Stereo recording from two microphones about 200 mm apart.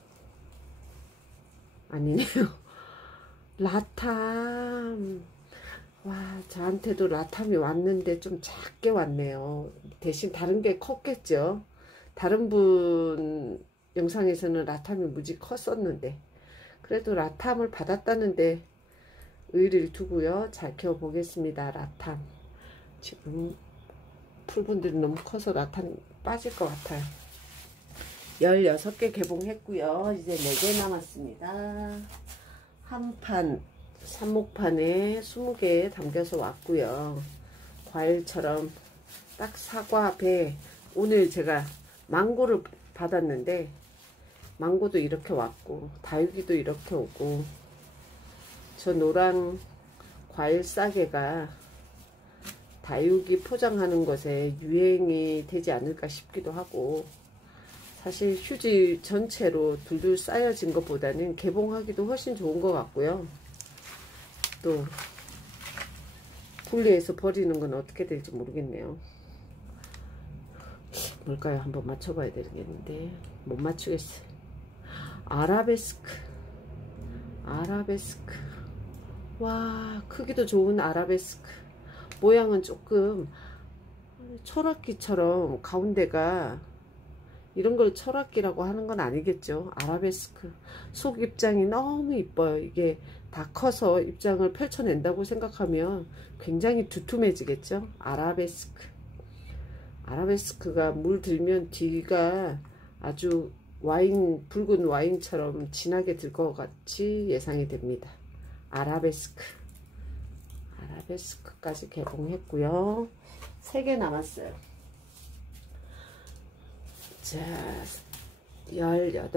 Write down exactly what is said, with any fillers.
아니네요. 라탐. 와, 저한테도 라탐이 왔는데 좀 작게 왔네요. 대신 다른 게 컸겠죠. 다른 분 영상에서는 라탐이 무지 컸었는데, 그래도 라탐을 받았다는데 의의를 두고요. 잘 키워보겠습니다. 라탐. 지금 풀분들이 너무 커서 라탐 빠질 것 같아요. 열여섯 개 개봉했고요. 이제 네 개 남았습니다. 한 판, 삽목판에 스무 개 담겨서 왔고요. 과일처럼 딱 사과, 배. 오늘 제가 망고를 받았는데 망고도 이렇게 왔고 다육이도 이렇게 오고, 저 노란 과일 싸개가 다육이 포장하는 것에 유행이 되지 않을까 싶기도 하고, 사실 휴지 전체로 둘둘 쌓여진 것보다는 개봉하기도 훨씬 좋은 것 같고요. 또 분리해서 버리는 건 어떻게 될지 모르겠네요. 뭘까요? 한번 맞춰봐야 되겠는데 못 맞추겠어요. 아라베스크. 아라베스크. 와, 크기도 좋은 아라베스크. 모양은 조금 철학기처럼 가운데가, 이런 걸 철학기라고 하는 건 아니겠죠. 아라베스크. 속 입장이 너무 이뻐요. 이게 다 커서 입장을 펼쳐낸다고 생각하면 굉장히 두툼해지겠죠. 아라베스크. 아라베스크가 물 들면 뒤가 아주 와인, 붉은 와인처럼 진하게 들 것 같이 예상이 됩니다. 아라베스크. 아라베스크까지 개봉했고요. 세 개 남았어요. 자, 열여덟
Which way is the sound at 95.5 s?
25° left (ahead or behind).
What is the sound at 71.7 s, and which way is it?
A woman's voice, 25° left (ahead or behind).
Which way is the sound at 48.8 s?
20° left (ahead or behind).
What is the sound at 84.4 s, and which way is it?
Speech, 30° left (ahead or behind).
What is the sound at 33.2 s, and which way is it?
Speech, 35° right (ahead or behind).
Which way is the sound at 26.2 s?
20° left (ahead or behind).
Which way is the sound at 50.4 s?
20° left (ahead or behind).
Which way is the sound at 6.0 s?
20° left (ahead or behind).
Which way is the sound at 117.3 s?
15° left (ahead or behind).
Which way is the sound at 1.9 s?
25° left (ahead or behind).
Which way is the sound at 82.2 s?
25° left (ahead or behind).